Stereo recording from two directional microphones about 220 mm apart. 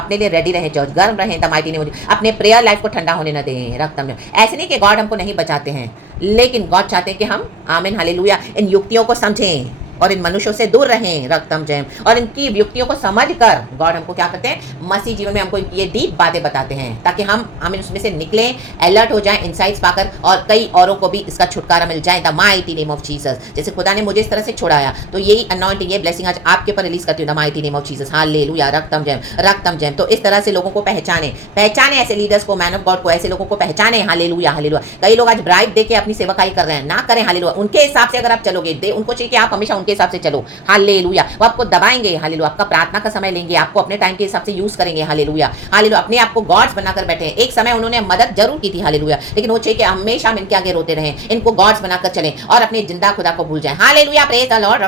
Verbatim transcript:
अपने लिए रेडी रहे चर्च, गर्म रहें the mighty name of Jesus. अपने प्रेयर लाइफ को ठंडा होने न दें रक्त में। ऐसे नहीं कि गॉड हमको नहीं बचाते हैं, लेकिन गॉड चाहते हैं कि हम आमीन हालेलुया इन युक्तियों को समझें और इन मनुष्यों से दूर रहें रक्तम जयम। और इनकी युक्तियों को समझकर गॉड हमको क्या करते हैं, मसीह जीवन में हमको ये डीप बातें बताते हैं ताकि हम हम उसमें से निकलें, अलर्ट हो जाएं इनसाइट्स पाकर, और कई औरों को भी इसका छुटकारा मिल जाए the mighty name of Jesus. जैसे खुदा ने मुझे इस तरह से छुड़ाया, तो यही अनॉइंटिंग, ये ब्लेसिंग आज आपके ऊपर रिलीज करती हूँ the mighty name of Jesus. Hallelujah रक्तम Jayam रक्तम Jayam. तो इस तरह से लोगों को पहचाने पहचाने ऐसे लीडर्स को, मैन ऑफ गॉड को, ऐसे लोगों को पहचाने। Hallelujah hallelujah. कई लोग आज ब्राइब दे के अपनी सेवकाई कर रहे हैं, ना करें। हालेलुया उनके हिसाब से अगर आप चलोगे, उनको चाहिए कि आप हमेशा उनके हिसाब से चलो। हालेलुया वो आपको दबाएंगे। हालेलुया आपका प्रार्थना का समय लेंगे, आपको अपने टाइम के हिसाब से यूज करेंगे। हालेलुया हालेलुया अपने आप को गॉड्स बनाकर बैठे। एक समय उन्होंने मदद जरूर की थी हालेलुया, लेकिन वो चाहिए कि हमेशा हम इनके आगे रोते रहें, इनको गॉड्स बनाकर चलें और अपने जिंदा खुदा को भूल जाएं। Hallelujah praise the Lord.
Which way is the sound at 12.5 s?
5° right (ahead or behind).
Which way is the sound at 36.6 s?
10° right (ahead or behind).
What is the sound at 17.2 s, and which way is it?
A woman's voice, 10° right (ahead or behind).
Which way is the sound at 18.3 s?
15° right (ahead or behind).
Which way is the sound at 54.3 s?
15° right (ahead or behind).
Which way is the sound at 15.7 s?
50° right (ahead or behind).